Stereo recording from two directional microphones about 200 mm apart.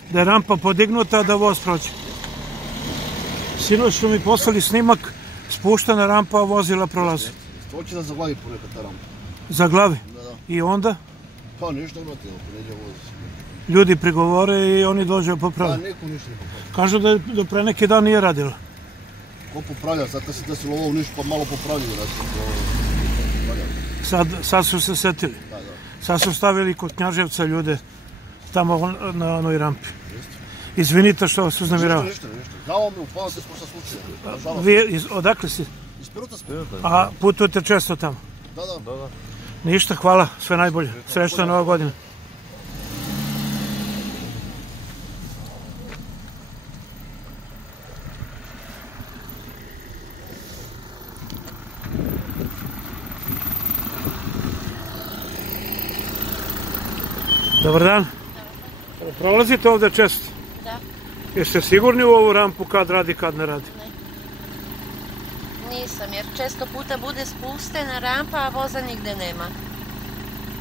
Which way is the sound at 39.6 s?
10° right (ahead or behind).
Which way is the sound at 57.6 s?
15° right (ahead or behind).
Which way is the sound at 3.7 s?
25° right (ahead or behind).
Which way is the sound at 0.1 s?
15° right (ahead or behind).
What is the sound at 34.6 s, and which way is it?
Speech, 15° right (ahead or behind).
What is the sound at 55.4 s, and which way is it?
Lawn mower, 45° right (ahead or behind).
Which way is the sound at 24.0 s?
15° right (ahead or behind).